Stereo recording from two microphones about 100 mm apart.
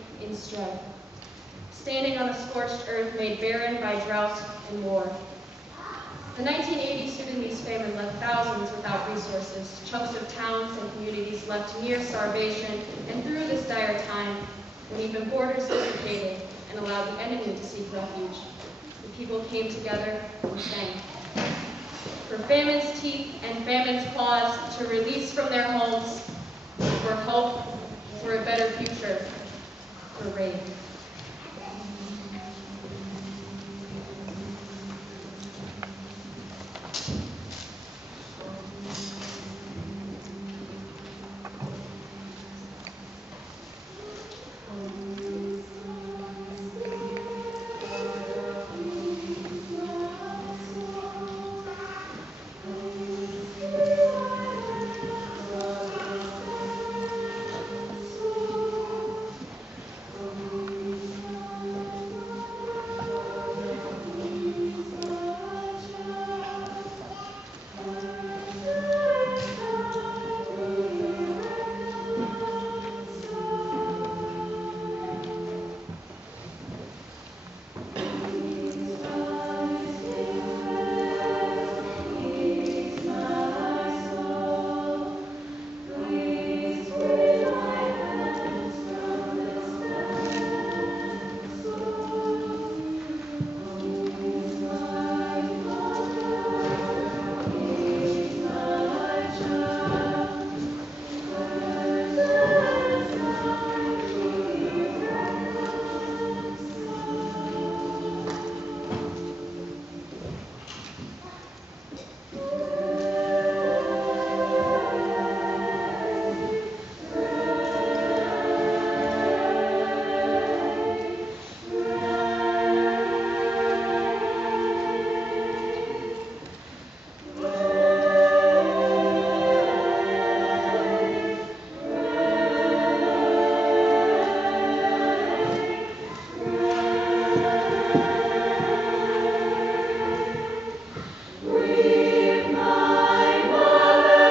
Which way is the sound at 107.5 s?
25° right (ahead or behind).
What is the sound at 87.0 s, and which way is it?
Choir, 10° right (ahead or behind).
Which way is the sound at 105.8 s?
20° right (ahead or behind).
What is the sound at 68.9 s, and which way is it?
Music, 10° right (ahead or behind).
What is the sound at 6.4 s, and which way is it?
A woman's voice, 5° right (ahead or behind).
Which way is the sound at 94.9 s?
10° right (ahead or behind).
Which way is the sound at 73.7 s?
20° right (ahead or behind).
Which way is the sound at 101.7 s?
5° right (ahead or behind).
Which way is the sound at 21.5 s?
5° right (ahead or behind).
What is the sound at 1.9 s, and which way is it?
A woman's voice, 5° right (ahead or behind).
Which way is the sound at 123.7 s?
10° right (ahead or behind).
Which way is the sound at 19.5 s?
5° right (ahead or behind).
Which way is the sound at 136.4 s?
15° right (ahead or behind).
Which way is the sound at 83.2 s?
5° right (ahead or behind).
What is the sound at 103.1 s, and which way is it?
Choir, 5° right (ahead or behind).